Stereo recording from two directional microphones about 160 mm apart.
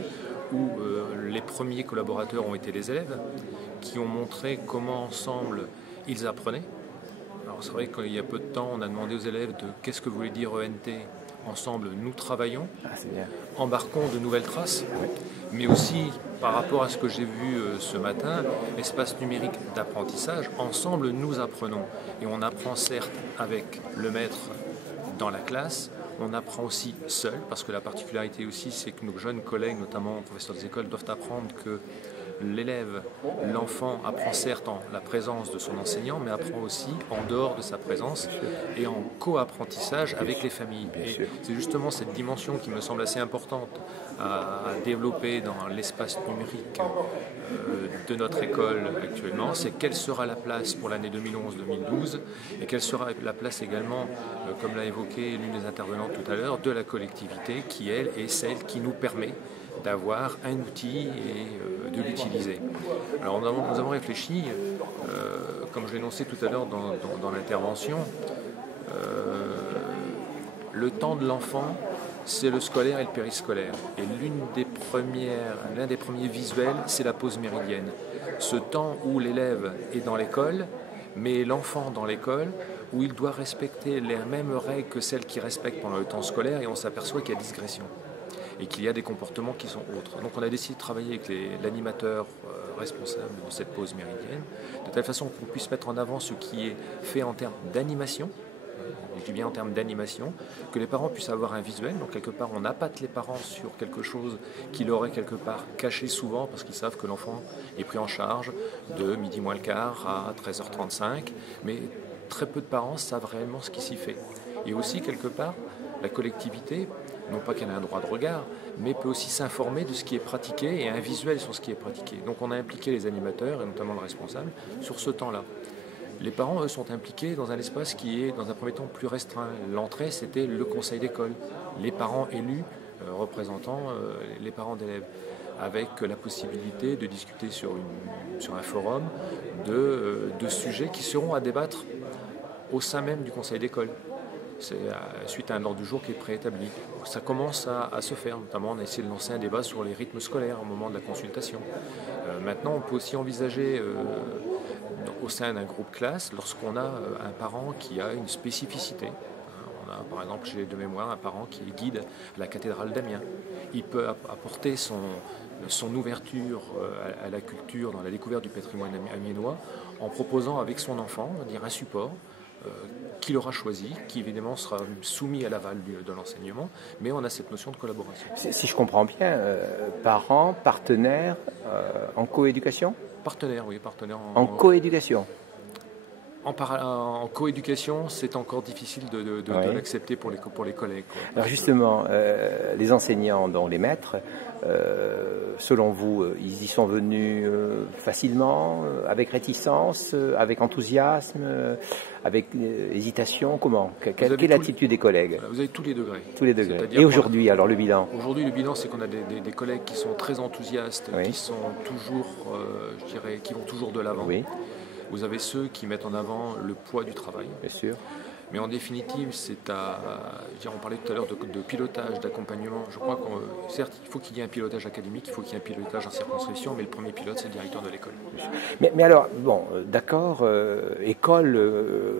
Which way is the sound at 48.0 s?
Centre (ahead or behind).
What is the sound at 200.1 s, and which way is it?
Speech, 35° right (ahead or behind).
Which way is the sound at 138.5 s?
5° left (ahead or behind).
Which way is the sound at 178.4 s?
15° right (ahead or behind).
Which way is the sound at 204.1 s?
15° right (ahead or behind).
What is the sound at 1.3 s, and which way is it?
A man's voice, centre (ahead or behind).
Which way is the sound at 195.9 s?
10° right (ahead or behind).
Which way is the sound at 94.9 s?
Centre (ahead or behind).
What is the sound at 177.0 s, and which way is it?
Speech, centre (ahead or behind).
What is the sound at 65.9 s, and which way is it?
Speech, centre (ahead or behind).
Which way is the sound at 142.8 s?
Centre (ahead or behind).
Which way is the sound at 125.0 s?
Centre (ahead or behind).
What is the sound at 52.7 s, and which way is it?
Speech, centre (ahead or behind).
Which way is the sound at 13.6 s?
Centre (ahead or behind).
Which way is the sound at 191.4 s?
15° right (ahead or behind).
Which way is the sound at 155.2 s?
Centre (ahead or behind).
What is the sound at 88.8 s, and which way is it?
Speech, centre (ahead or behind).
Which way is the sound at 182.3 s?
15° right (ahead or behind).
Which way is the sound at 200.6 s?
15° right (ahead or behind).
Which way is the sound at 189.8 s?
Centre (ahead or behind).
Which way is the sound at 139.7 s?
Centre (ahead or behind).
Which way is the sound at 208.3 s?
Centre (ahead or behind).